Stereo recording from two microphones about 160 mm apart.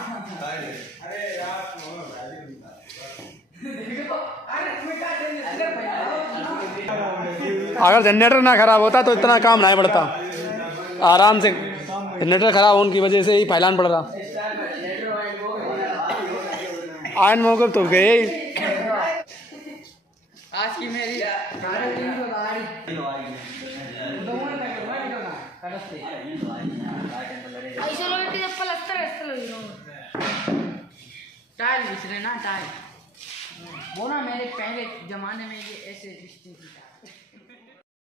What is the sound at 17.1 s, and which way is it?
A man's voice, 10° left (ahead or behind).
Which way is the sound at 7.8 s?
15° left (ahead or behind).